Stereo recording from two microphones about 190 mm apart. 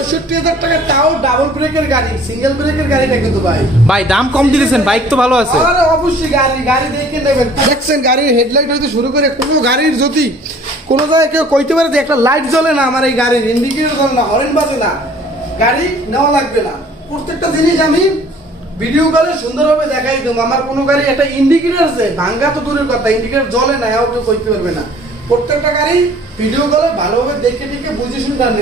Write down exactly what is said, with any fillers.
পঁয়ষট্টি হাজার টাকা তাও ডাবল ব্রেকের গাড়ি, সিঙ্গেল ব্রেকের গাড়িটা কিন্তু ভাই ভাই দাম কম দিয়েছেন, বাইক তো ভালো আছে। আরে অবশ্যই গাড়ি গাড়ি দেখে নেবেন। দেখছেন গাড়ির হেডলাইট হইতে শুরু করে কোনো গাড়ির যদি কোনো জায়গায় কেউ কইতে পারে যে একটা লাইট জ্বলে না আমার এই গাড়ির, ইন্ডিকেটর জ্বলে না, হরেন বাজে না, গাড়ি নেওয়া লাগবে না। প্রত্যেকটা জিনিস আমি ভিডিও কলে সুন্দরভাবে দেখাই দেবো। আমার কোনো গাড়ি একটা ইন্ডিকেটর আছে ভাঙ্গা তো দূরের কথা, ইন্ডিকেটর জ্বলে না, এও কেউ কইতে পারবে না। প্রত্যেকটা গাড়ি ভিডিও কলে ভালোভাবে দেখে দেখে বুঝে শুনে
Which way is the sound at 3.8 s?
5° right (ahead or behind).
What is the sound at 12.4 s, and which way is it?
A man's voice, centre (ahead or behind).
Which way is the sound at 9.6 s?
60° right (ahead or behind).